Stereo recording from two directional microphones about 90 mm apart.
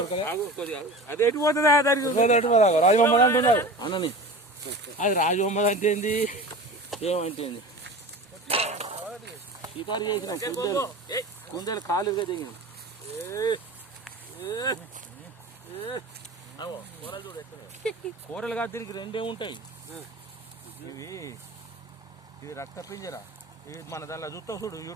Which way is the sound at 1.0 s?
25° left (ahead or behind).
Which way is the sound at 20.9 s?
35° left (ahead or behind).